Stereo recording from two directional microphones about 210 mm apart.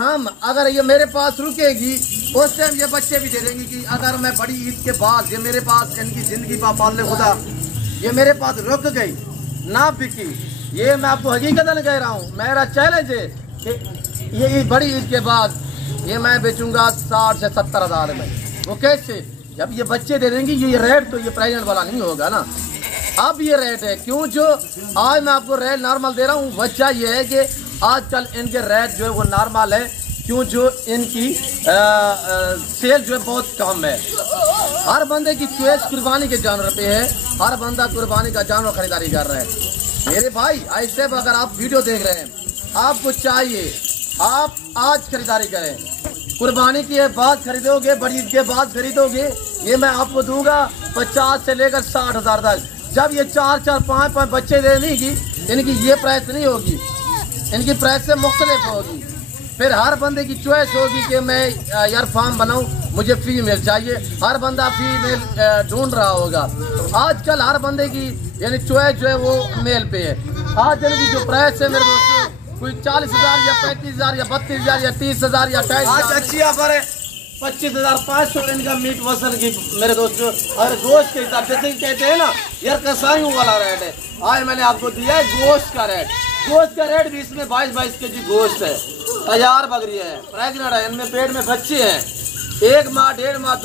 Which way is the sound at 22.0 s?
15° left (ahead or behind).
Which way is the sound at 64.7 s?
20° left (ahead or behind).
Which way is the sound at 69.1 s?
20° left (ahead or behind).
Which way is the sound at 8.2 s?
25° left (ahead or behind).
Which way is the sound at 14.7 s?
5° left (ahead or behind).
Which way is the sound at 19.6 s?
10° left (ahead or behind).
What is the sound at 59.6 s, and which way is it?
A man's voice, centre (ahead or behind).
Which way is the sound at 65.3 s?
Centre (ahead or behind).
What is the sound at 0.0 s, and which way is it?
Speech, 15° left (ahead or behind).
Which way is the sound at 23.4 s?
5° left (ahead or behind).